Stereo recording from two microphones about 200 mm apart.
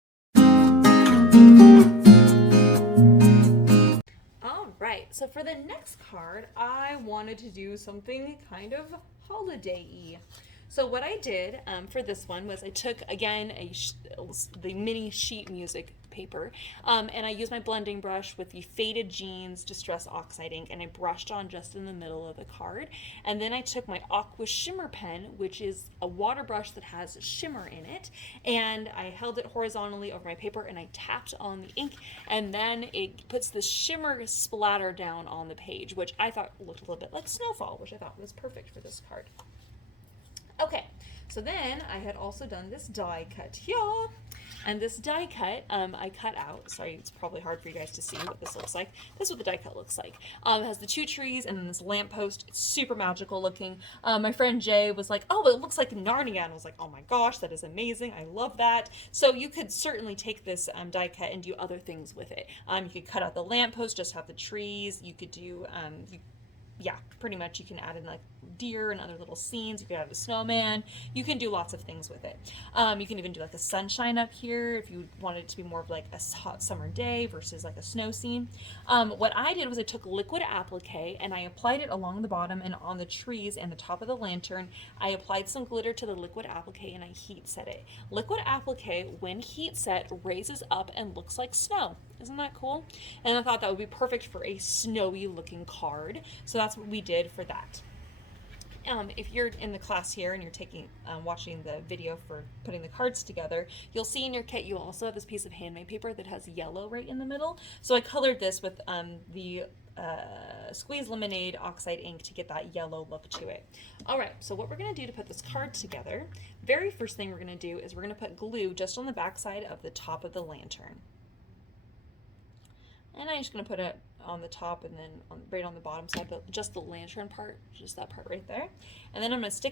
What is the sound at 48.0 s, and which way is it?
Speech, 5° right (ahead or behind).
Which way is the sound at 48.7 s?
35° left (ahead or behind).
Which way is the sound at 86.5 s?
35° left (ahead or behind).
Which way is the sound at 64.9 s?
30° left (ahead or behind).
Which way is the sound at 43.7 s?
45° left (ahead or behind).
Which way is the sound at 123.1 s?
30° left (ahead or behind).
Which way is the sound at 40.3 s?
45° left (ahead or behind).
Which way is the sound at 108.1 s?
30° left (ahead or behind).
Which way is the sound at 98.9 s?
35° left (ahead or behind).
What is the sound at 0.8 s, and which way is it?
Music, centre (ahead or behind).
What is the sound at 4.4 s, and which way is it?
A woman's voice, 50° left (ahead or behind).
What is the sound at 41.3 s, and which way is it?
A woman's voice, 40° left (ahead or behind).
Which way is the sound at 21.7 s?
35° left (ahead or behind).